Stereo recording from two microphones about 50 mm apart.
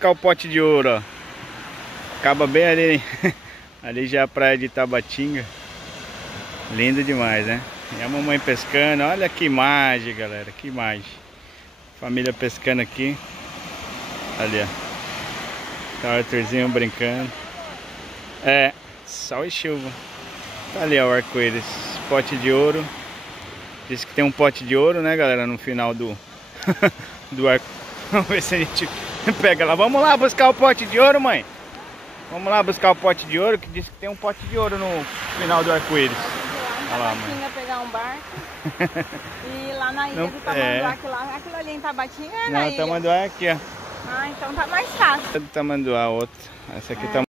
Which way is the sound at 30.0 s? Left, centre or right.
Left.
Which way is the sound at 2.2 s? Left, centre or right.
Centre.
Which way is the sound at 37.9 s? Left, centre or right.
Right.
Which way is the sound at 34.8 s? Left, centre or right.
Centre.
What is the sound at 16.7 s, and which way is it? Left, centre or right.
Speech, centre.